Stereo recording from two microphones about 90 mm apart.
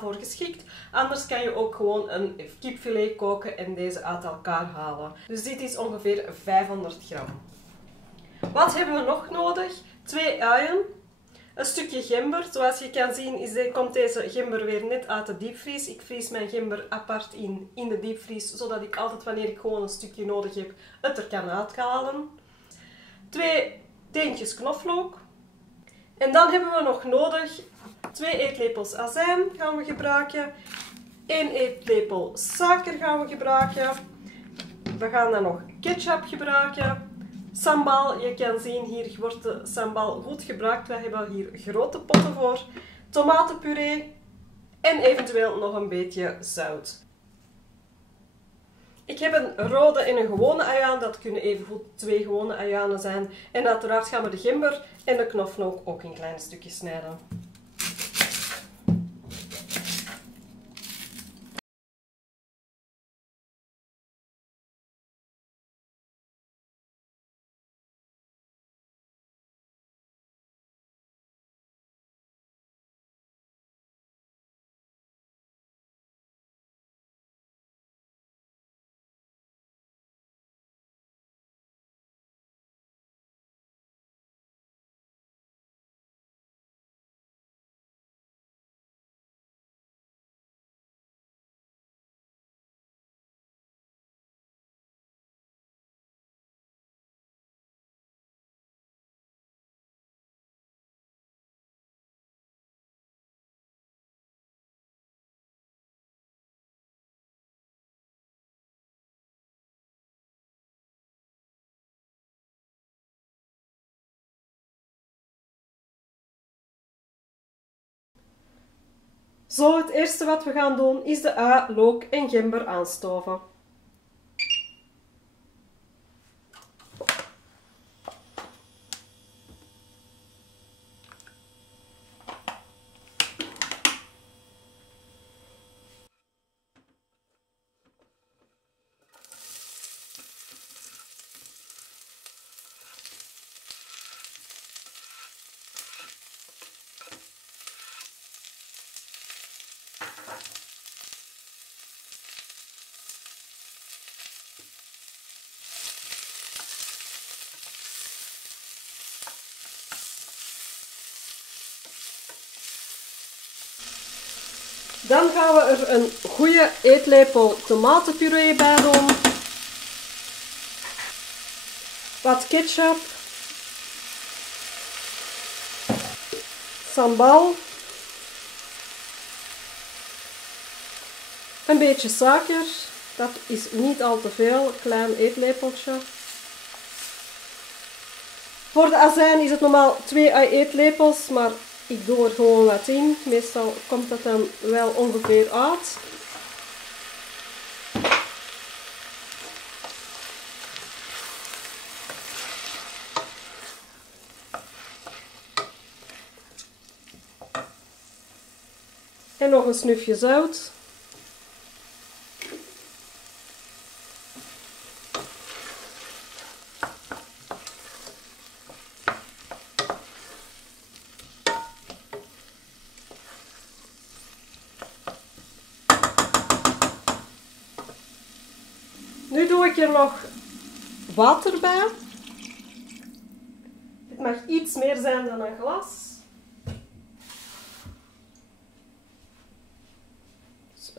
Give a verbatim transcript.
voor geschikt. Anders kan je ook gewoon een kipfilet koken en deze uit elkaar halen. Dus dit is ongeveer vijfhonderd gram. Wat hebben we nog nodig? Twee uien. Een stukje gember. Zoals je kan zien is de, komt deze gember weer net uit de diepvries. Ik vries mijn gember apart in, in de diepvries. Zodat ik altijd wanneer ik gewoon een stukje nodig heb het er kan uithalen. Twee teentjes knoflook. En dan hebben we nog nodig twee eetlepels azijn gaan we gebruiken. één eetlepel suiker gaan we gebruiken. We gaan dan nog ketchup gebruiken. Sambal, je kan zien hier wordt de sambal goed gebruikt. Wij hebben hier grote potten voor. Tomatenpuree en eventueel nog een beetje zout. Ik heb een rode en een gewone ajuin. Dat kunnen evengoed twee gewone ajuinen zijn. En uiteraard gaan we de gember en de knoflook ook in kleine stukjes snijden. Zo, het eerste wat we gaan doen is de ui, look en gember aanstoven. Dan gaan we er een goede eetlepel tomatenpuree bij doen. Wat ketchup. Sambal. Een beetje suiker. Dat is niet al te veel, een klein eetlepeltje. Voor de azijn is het normaal twee eetlepels, maar ik doe er gewoon wat in. Meestal komt dat dan wel ongeveer uit. En nog een snufje zout. Nu doe ik er nog water bij. Het mag iets meer zijn dan een glas. Dus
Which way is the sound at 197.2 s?
5° left (ahead or behind).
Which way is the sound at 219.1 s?
Centre (ahead or behind).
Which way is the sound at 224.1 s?
Centre (ahead or behind).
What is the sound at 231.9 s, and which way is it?
Water tap, centre (ahead or behind).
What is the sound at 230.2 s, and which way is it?
Frying, centre (ahead or behind).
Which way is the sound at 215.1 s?
Centre (ahead or behind).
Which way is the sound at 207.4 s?
5° left (ahead or behind).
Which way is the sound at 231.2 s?
50° left (ahead or behind).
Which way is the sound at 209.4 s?
45° left (ahead or behind).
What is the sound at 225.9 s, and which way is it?
Ratchet, 5° left (ahead or behind).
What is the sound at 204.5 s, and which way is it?
Stir, 5° left (ahead or behind).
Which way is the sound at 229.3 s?
40° left (ahead or behind).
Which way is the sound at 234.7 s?
Centre (ahead or behind).